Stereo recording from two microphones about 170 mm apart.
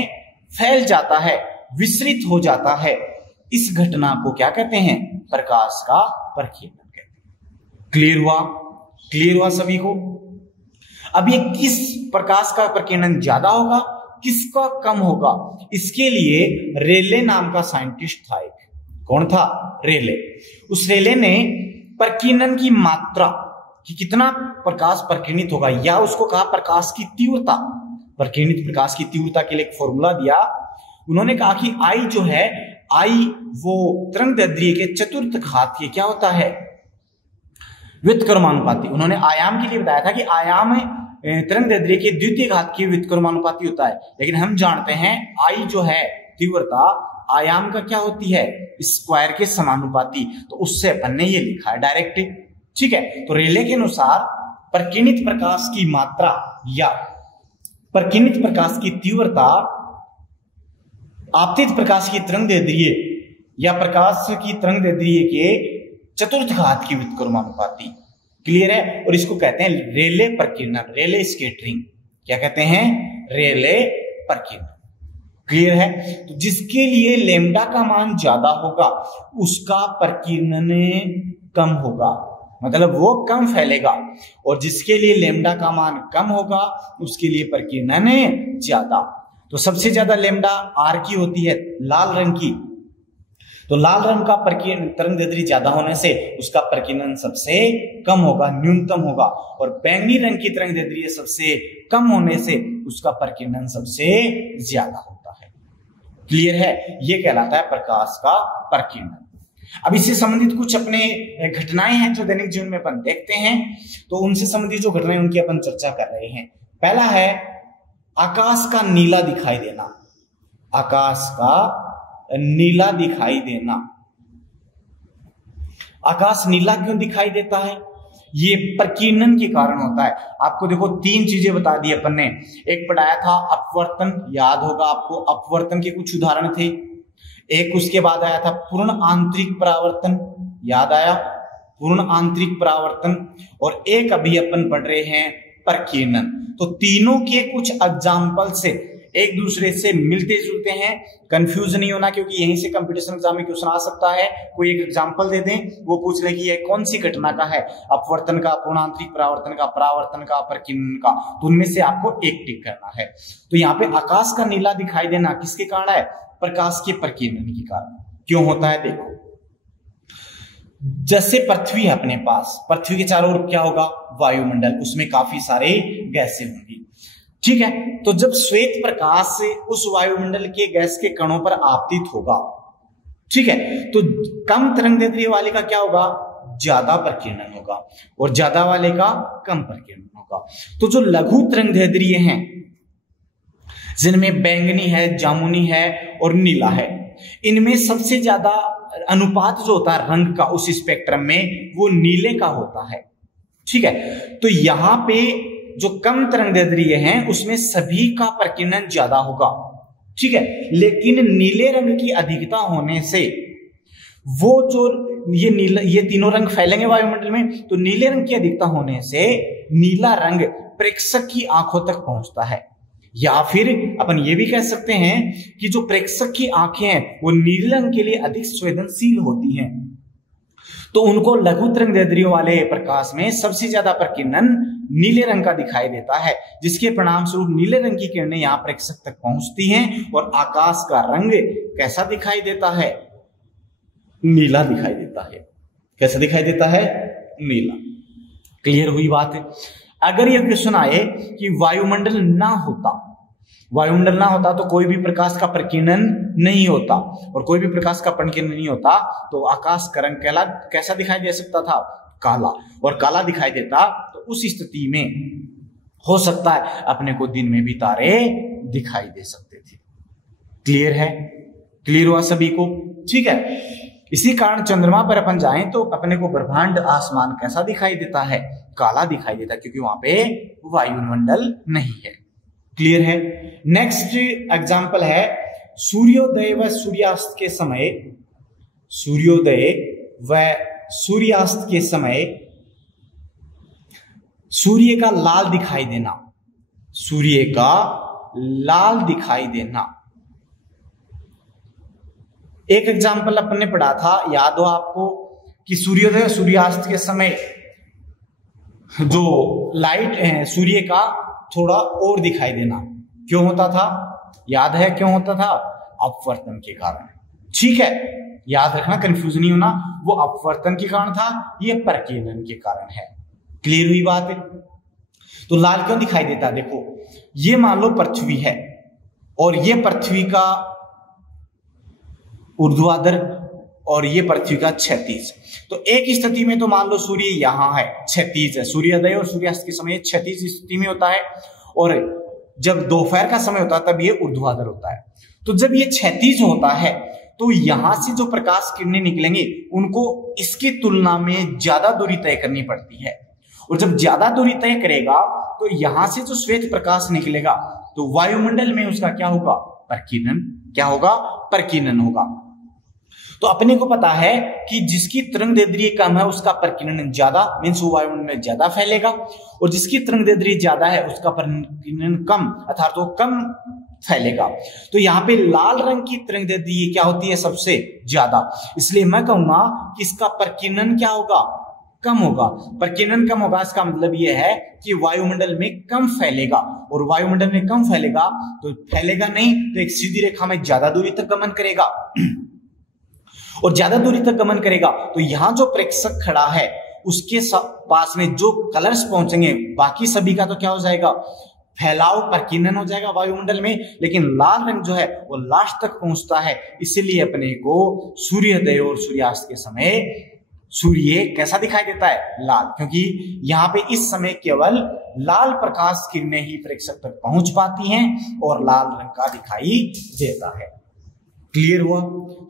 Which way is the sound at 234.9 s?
35° right (ahead or behind).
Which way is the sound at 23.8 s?
30° right (ahead or behind).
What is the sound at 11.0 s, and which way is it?
A man's voice, 35° right (ahead or behind).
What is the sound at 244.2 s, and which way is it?
A man's voice, 35° right (ahead or behind).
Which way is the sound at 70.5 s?
35° right (ahead or behind).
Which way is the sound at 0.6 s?
35° right (ahead or behind).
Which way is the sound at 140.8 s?
35° right (ahead or behind).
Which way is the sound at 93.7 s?
45° right (ahead or behind).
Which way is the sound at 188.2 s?
35° right (ahead or behind).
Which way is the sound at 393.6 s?
35° right (ahead or behind).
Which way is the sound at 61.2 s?
40° right (ahead or behind).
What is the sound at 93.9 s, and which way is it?
A man's voice, 40° right (ahead or behind).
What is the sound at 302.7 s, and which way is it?
A man's voice, 35° right (ahead or behind).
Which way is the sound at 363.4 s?
40° right (ahead or behind).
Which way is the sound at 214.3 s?
35° right (ahead or behind).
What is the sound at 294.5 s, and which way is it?
A man's voice, 45° right (ahead or behind).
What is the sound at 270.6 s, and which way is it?
A man's voice, 25° right (ahead or behind).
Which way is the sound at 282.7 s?
40° right (ahead or behind).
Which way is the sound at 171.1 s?
40° right (ahead or behind).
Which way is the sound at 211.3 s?
40° right (ahead or behind).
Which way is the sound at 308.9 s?
25° right (ahead or behind).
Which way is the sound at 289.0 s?
45° right (ahead or behind).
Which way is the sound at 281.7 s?
25° right (ahead or behind).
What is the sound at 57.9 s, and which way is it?
A man's voice, 40° right (ahead or behind).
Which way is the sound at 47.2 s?
30° right (ahead or behind).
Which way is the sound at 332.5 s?
35° right (ahead or behind).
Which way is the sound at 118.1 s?
40° right (ahead or behind).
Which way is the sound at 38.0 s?
30° right (ahead or behind).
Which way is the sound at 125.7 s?
40° right (ahead or behind).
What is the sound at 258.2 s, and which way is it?
Speech, 35° right (ahead or behind).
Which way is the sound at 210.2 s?
45° right (ahead or behind).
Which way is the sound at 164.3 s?
35° right (ahead or behind).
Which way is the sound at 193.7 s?
35° right (ahead or behind).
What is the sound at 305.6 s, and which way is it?
A man's voice, 25° right (ahead or behind).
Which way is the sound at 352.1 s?
30° right (ahead or behind).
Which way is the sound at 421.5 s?
90° right.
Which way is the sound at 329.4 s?
35° right (ahead or behind).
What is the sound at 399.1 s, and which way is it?
A man's voice, 35° right (ahead or behind).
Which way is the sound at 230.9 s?
35° right (ahead or behind).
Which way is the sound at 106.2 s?
35° right (ahead or behind).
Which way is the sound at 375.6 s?
35° right (ahead or behind).